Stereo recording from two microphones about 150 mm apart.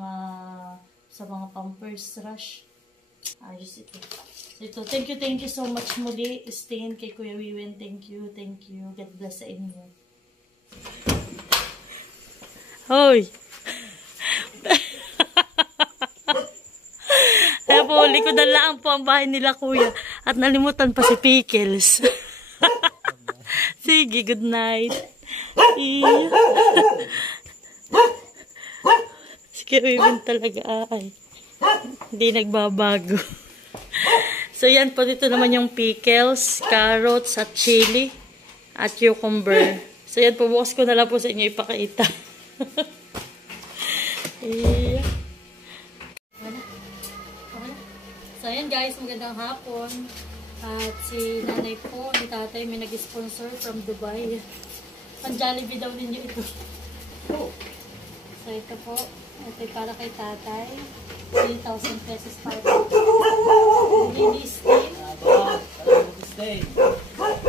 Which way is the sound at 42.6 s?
20° right (ahead or behind).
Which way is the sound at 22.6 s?
10° right (ahead or behind).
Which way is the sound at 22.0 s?
25° right (ahead or behind).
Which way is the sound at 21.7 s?
Centre (ahead or behind).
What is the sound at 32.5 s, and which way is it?
A woman's voice, 25° right (ahead or behind).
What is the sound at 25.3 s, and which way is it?
Dog, 45° right (ahead or behind).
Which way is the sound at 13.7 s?
10° right (ahead or behind).